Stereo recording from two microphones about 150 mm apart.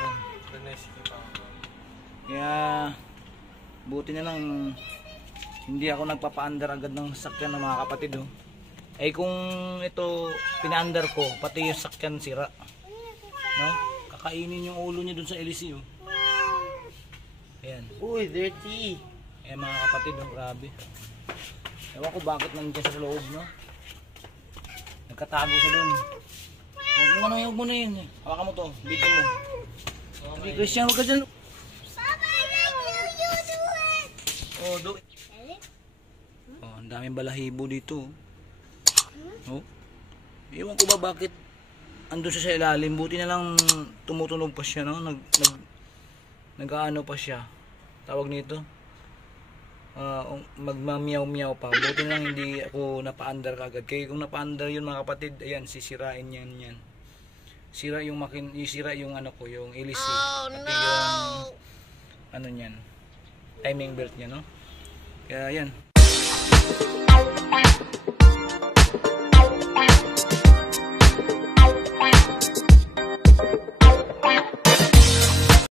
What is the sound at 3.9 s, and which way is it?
Speech, centre (ahead or behind).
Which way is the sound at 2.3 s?
5° right (ahead or behind).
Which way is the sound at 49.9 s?
5° left (ahead or behind).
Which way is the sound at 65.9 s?
Centre (ahead or behind).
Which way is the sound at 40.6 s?
Centre (ahead or behind).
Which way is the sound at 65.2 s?
15° right (ahead or behind).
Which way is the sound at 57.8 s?
5° right (ahead or behind).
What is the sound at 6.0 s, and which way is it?
Speech, 5° right (ahead or behind).